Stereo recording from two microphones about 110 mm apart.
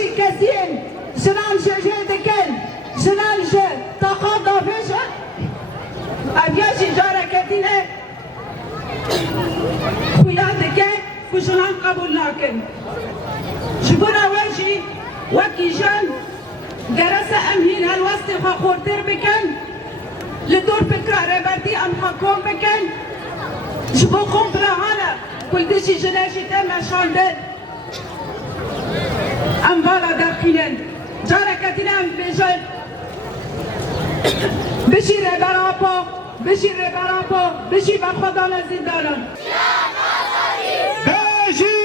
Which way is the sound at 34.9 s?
30° left (ahead or behind).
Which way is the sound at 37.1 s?
30° left (ahead or behind).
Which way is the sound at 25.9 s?
30° left (ahead or behind).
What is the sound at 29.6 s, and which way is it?
A man's voice, 30° left (ahead or behind).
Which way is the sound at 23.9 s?
30° left (ahead or behind).